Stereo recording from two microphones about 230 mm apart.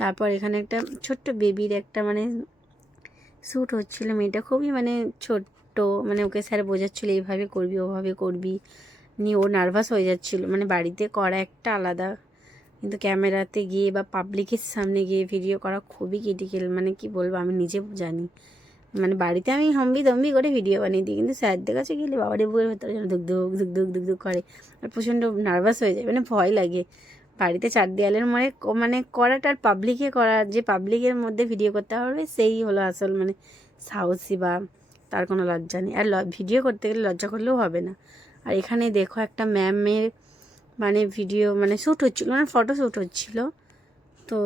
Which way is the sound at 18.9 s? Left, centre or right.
Centre.